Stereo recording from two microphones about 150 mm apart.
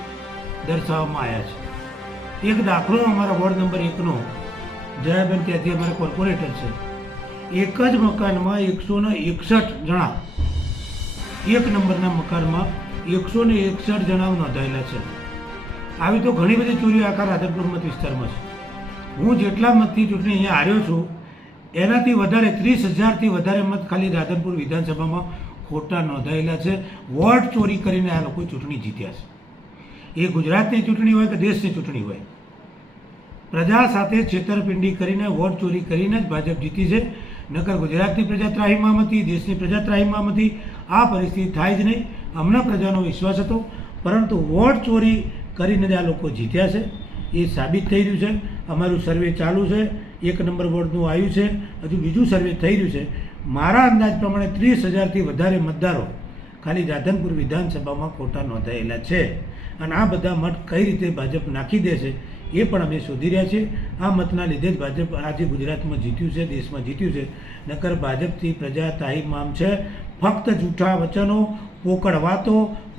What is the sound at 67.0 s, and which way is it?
A man's voice, 5° left (ahead or behind).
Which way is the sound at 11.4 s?
Centre (ahead or behind).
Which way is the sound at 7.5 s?
Centre (ahead or behind).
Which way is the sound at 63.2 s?
Centre (ahead or behind).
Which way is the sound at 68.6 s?
Centre (ahead or behind).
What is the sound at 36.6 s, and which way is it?
A man's voice, centre (ahead or behind).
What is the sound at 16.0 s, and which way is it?
Speech, centre (ahead or behind).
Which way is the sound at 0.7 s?
Centre (ahead or behind).